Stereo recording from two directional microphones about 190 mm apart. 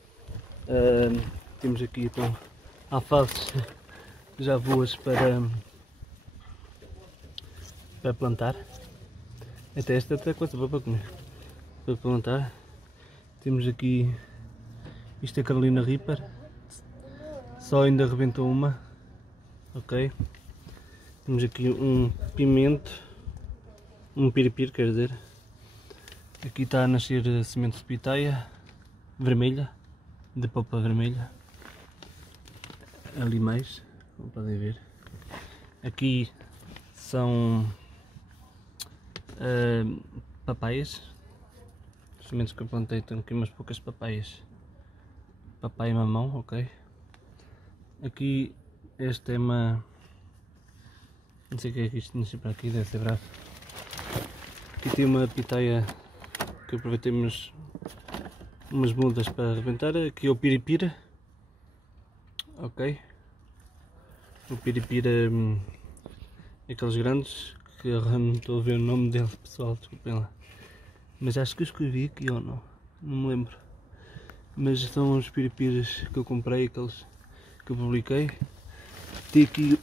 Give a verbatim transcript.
Uh, temos aqui então alfaces já boas para, para plantar. Até esta é coisa boa para comer, para plantar. Temos aqui, isto é Carolina Reaper, só ainda rebentou uma, ok. Temos aqui um pimento, um piripir quer dizer. Aqui está a nascer a semente de pitaia vermelha, de polpa vermelha. Ali mais, como podem ver. Aqui são uh, papaias. Os sementes que eu plantei, tenho aqui umas poucas papaias. Papaya mamão, ok. Aqui esta é uma... não sei o que é que isto nasceu para aqui, deve ser bravo. Aqui tem uma pitaia que eu aproveitei umas, umas mudas para arrebentar. Aqui é o piripira. Ok. O piripira é aqueles grandes que eu não estou a ver o nome dele, pessoal, desculpem lá. Mas acho que eu escrevi aqui ou não, não me lembro. Mas são os piripiras que eu comprei, aqueles que eu publiquei. Tem aqui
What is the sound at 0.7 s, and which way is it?
Speech, 15° left (ahead or behind).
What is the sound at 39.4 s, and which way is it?
Speech, 5° left (ahead or behind).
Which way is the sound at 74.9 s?
10° left (ahead or behind).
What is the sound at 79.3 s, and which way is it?
Speech, 5° left (ahead or behind).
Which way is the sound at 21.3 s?
10° left (ahead or behind).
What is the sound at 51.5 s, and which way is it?
Speech, centre (ahead or behind).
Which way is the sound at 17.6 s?
Centre (ahead or behind).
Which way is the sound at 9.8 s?
5° left (ahead or behind).